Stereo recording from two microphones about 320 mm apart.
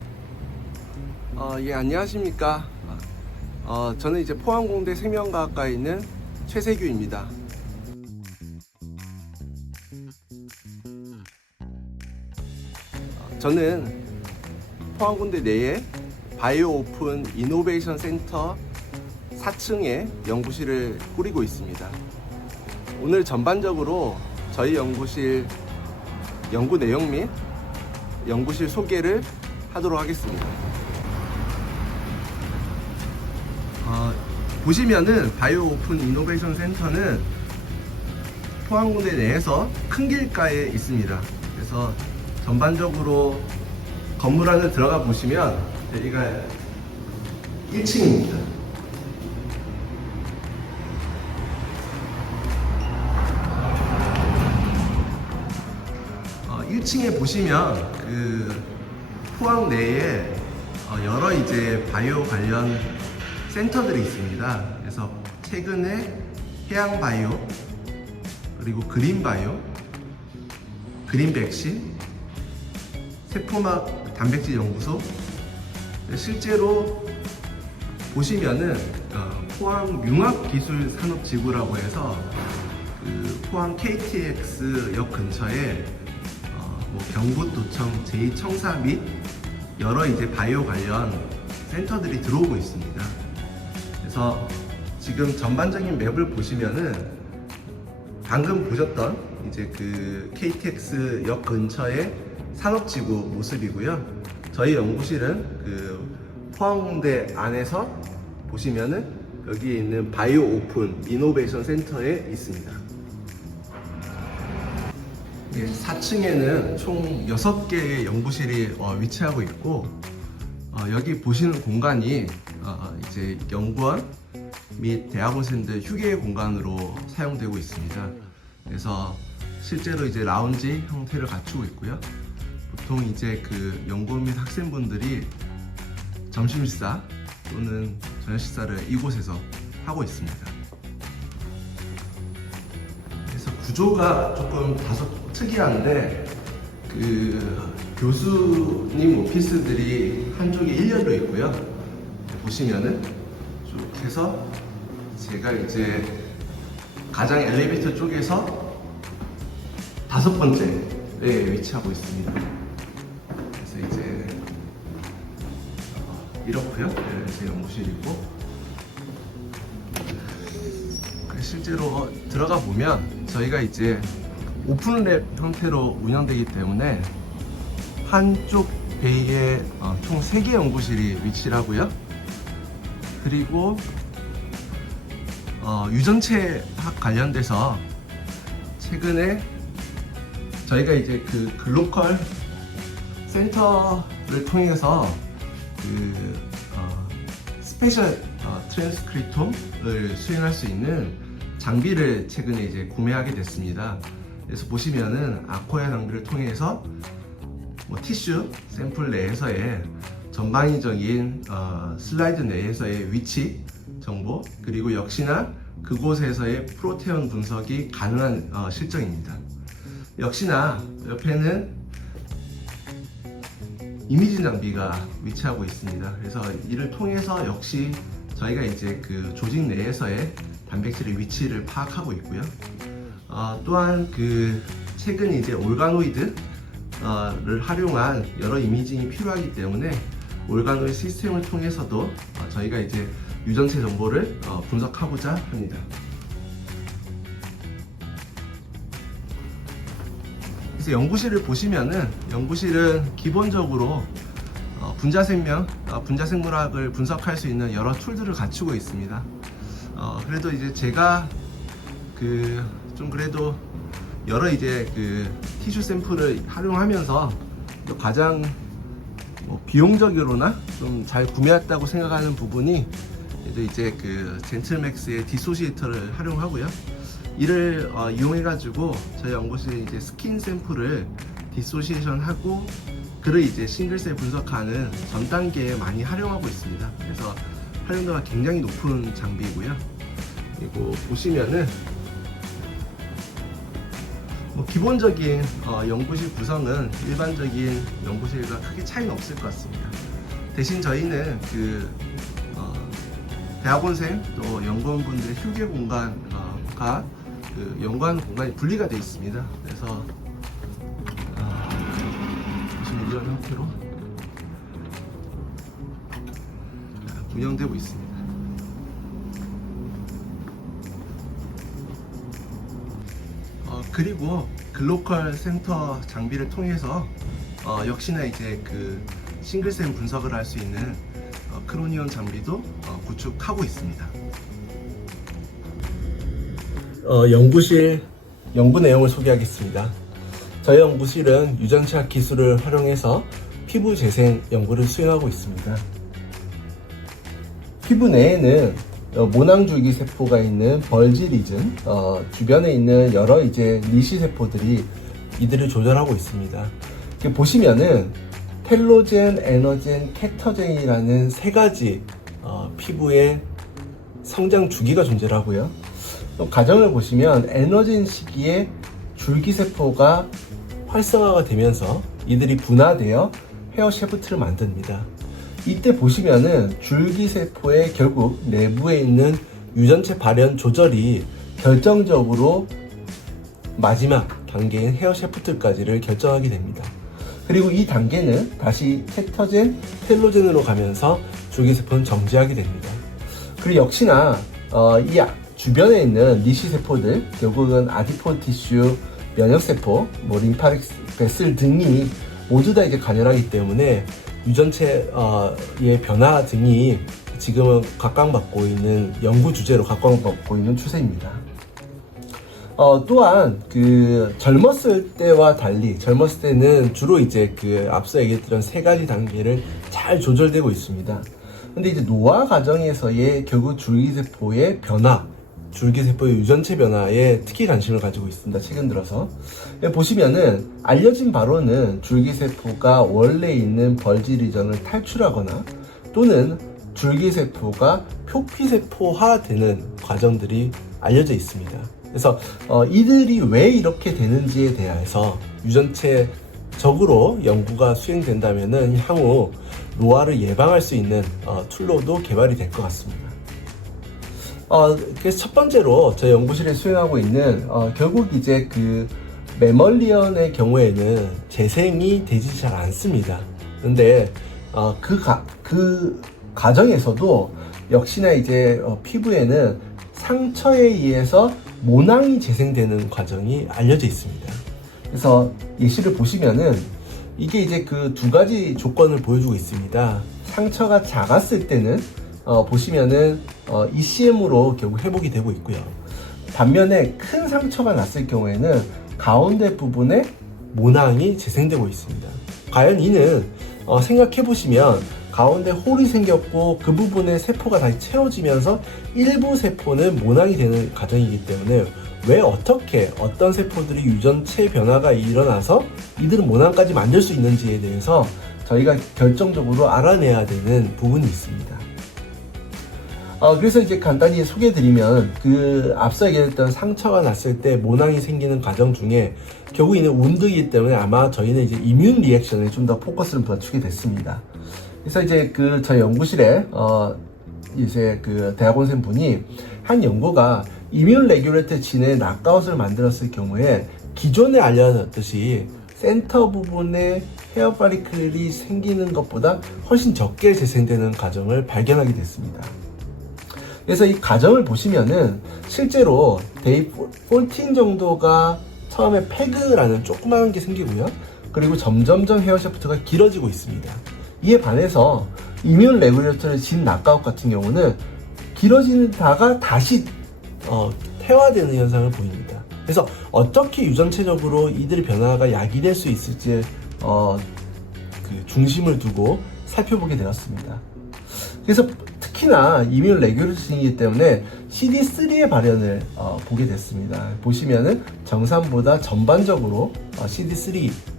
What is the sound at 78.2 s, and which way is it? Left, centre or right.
Speech, centre.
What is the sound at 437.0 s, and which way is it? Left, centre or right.
Speech, centre.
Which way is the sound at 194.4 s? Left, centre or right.
Centre.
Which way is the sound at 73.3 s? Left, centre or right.
Centre.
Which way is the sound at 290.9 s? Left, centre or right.
Centre.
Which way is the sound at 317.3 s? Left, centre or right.
Centre.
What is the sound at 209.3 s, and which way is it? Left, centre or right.
Speech, centre.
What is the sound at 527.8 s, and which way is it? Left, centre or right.
Speech, centre.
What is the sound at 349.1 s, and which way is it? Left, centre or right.
Speech, centre.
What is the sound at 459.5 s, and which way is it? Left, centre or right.
Speech, centre.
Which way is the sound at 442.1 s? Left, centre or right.
Centre.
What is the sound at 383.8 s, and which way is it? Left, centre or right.
Speech, centre.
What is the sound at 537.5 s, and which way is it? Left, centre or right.
Speech, centre.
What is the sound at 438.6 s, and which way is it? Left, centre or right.
Speech, centre.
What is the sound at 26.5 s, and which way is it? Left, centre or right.
Speech, centre.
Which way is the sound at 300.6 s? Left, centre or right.
Centre.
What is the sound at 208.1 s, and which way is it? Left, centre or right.
Speech, centre.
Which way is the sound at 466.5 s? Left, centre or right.
Centre.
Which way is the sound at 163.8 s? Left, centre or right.
Centre.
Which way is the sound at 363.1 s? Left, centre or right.
Centre.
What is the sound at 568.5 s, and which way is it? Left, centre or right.
Speech, centre.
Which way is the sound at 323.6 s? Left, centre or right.
Centre.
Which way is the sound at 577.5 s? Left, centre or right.
Centre.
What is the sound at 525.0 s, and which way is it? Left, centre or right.
Speech, centre.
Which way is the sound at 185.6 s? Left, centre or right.
Centre.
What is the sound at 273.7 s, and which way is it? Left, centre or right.
Speech, centre.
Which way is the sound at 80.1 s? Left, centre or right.
Centre.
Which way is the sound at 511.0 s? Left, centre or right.
Centre.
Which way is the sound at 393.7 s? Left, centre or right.
Centre.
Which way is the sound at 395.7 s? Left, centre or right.
Centre.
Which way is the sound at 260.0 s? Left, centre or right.
Centre.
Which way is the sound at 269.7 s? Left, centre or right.
Centre.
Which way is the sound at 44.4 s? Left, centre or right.
Centre.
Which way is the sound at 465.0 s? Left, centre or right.
Centre.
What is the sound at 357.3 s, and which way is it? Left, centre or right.
Speech, centre.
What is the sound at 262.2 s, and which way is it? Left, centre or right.
Speech, centre.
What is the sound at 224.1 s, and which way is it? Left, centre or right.
Speech, centre.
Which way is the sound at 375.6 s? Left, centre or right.
Centre.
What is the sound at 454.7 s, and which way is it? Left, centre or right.
Speech, centre.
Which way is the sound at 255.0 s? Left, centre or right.
Centre.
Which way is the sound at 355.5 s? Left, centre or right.
Centre.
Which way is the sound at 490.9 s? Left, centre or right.
Centre.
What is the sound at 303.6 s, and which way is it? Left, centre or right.
Speech, centre.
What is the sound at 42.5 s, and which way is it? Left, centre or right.
Speech, centre.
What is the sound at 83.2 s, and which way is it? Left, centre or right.
Speech, centre.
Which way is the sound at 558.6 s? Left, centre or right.
Centre.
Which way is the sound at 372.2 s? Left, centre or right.
Centre.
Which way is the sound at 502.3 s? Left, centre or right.
Centre.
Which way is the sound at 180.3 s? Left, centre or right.
Centre.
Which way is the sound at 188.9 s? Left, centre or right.
Centre.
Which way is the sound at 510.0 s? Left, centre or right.
Centre.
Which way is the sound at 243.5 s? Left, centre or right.
Centre.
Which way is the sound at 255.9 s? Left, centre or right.
Centre.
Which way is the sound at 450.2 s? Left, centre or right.
Centre.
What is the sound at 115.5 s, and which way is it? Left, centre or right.
A man's voice, centre.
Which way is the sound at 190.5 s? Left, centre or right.
Centre.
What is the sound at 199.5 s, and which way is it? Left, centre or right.
Speech, centre.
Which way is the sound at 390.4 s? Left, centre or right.
Centre.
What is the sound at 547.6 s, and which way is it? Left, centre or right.
Speech, centre.